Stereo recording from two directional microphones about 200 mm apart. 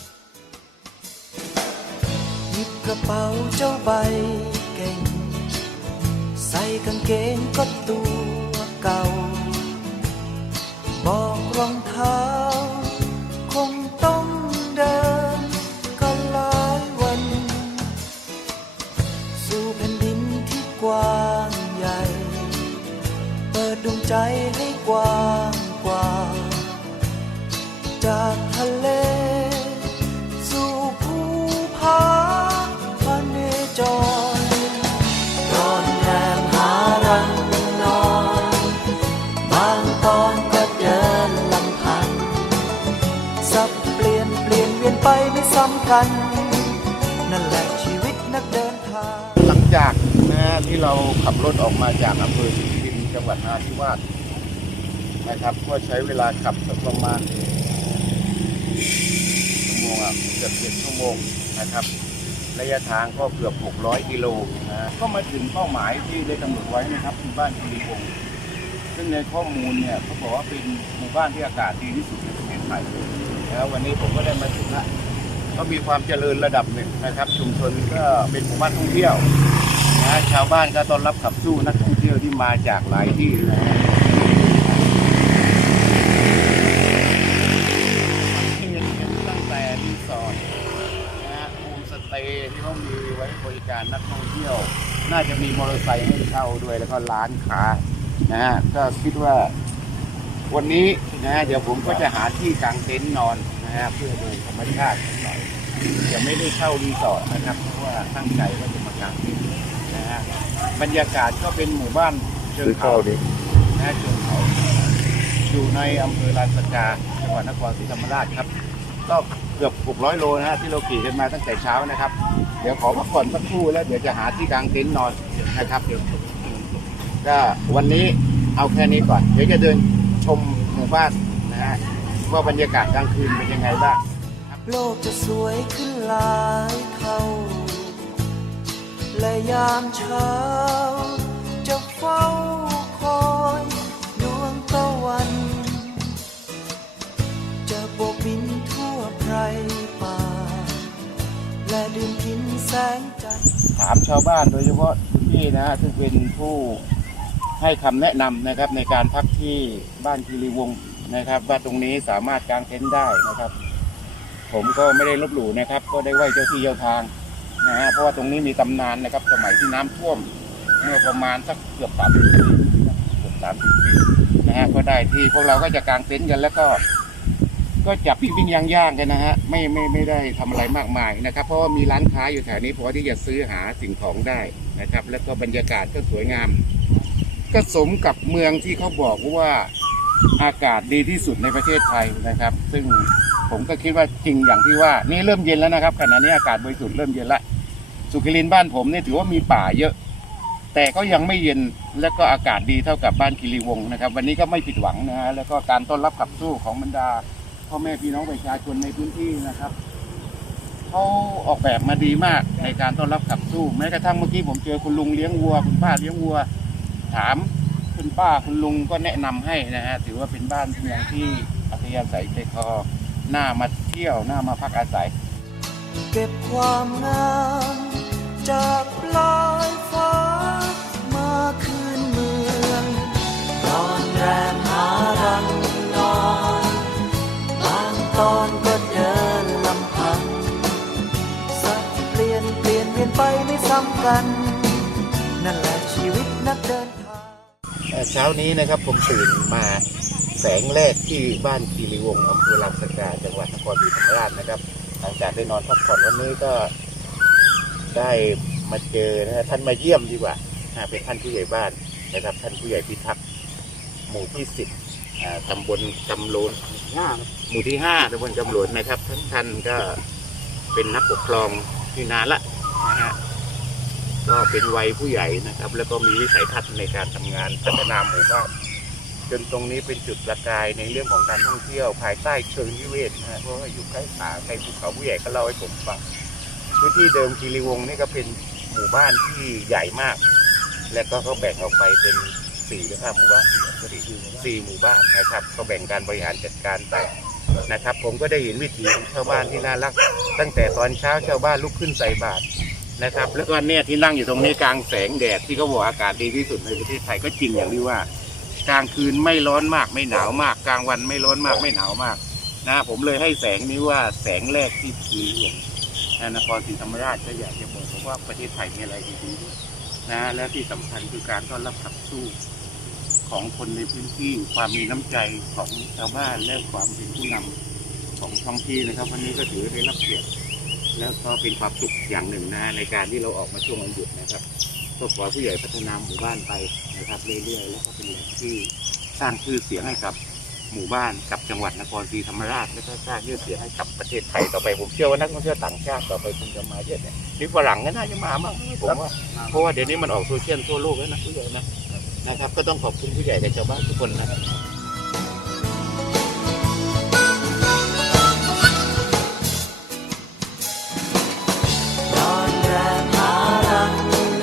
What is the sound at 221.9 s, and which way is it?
Speech, centre (ahead or behind).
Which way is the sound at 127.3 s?
15° right (ahead or behind).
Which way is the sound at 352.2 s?
35° right (ahead or behind).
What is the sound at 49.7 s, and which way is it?
Speech, 15° right (ahead or behind).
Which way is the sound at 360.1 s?
Centre (ahead or behind).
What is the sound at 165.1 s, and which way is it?
Speech, 35° left (ahead or behind).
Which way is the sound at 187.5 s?
50° right (ahead or behind).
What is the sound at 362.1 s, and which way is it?
Music, centre (ahead or behind).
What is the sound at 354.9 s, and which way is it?
Music, centre (ahead or behind).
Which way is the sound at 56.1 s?
15° right (ahead or behind).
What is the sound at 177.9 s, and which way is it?
Speech, 35° right (ahead or behind).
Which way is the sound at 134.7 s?
Centre (ahead or behind).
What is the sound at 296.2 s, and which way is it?
Speech, 5° right (ahead or behind).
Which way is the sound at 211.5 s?
10° left (ahead or behind).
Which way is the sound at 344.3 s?
Centre (ahead or behind).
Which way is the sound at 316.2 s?
10° left (ahead or behind).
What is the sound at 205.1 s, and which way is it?
Speech, centre (ahead or behind).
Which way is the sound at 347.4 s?
10° right (ahead or behind).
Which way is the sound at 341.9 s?
5° right (ahead or behind).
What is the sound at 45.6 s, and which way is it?
Music, centre (ahead or behind).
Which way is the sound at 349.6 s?
15° right (ahead or behind).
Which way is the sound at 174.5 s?
10° right (ahead or behind).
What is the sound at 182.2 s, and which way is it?
Speech, 55° right (ahead or behind).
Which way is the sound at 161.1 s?
25° left (ahead or behind).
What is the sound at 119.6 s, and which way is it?
Speech, 10° right (ahead or behind).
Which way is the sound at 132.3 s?
10° right (ahead or behind).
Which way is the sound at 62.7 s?
10° right (ahead or behind).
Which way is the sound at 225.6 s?
Centre (ahead or behind).